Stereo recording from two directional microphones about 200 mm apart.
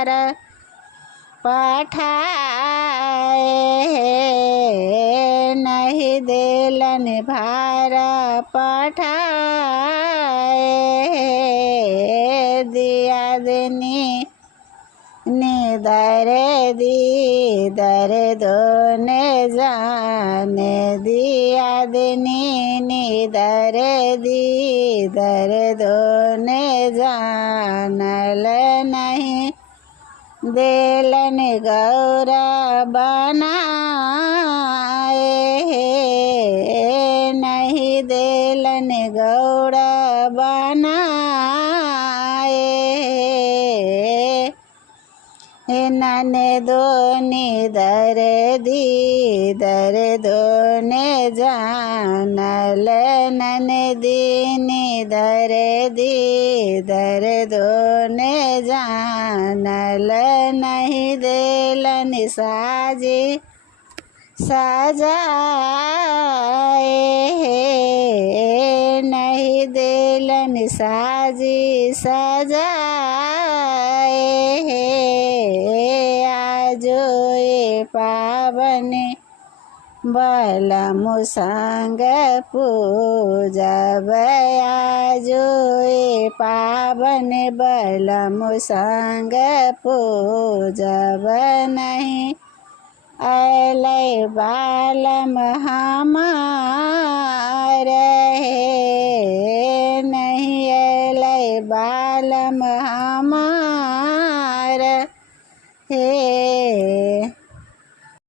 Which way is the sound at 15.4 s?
30° left (ahead or behind).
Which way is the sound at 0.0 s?
30° left (ahead or behind).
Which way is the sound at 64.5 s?
30° left (ahead or behind).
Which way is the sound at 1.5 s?
35° left (ahead or behind).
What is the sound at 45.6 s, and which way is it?
Mantra, 30° left (ahead or behind).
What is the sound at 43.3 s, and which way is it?
Mantra, 30° left (ahead or behind).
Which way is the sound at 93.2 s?
25° left (ahead or behind).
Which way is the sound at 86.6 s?
30° left (ahead or behind).